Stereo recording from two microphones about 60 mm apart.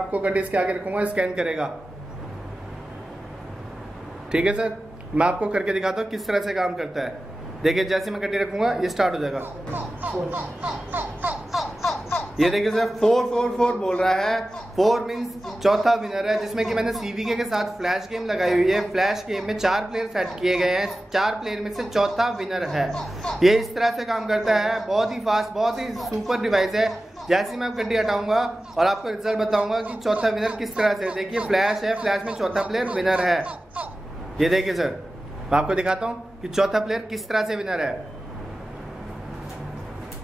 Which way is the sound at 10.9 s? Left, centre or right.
Right.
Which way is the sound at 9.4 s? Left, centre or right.
Right.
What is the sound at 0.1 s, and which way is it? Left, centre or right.
Speech, right.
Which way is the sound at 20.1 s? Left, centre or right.
Centre.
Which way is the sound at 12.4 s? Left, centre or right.
Centre.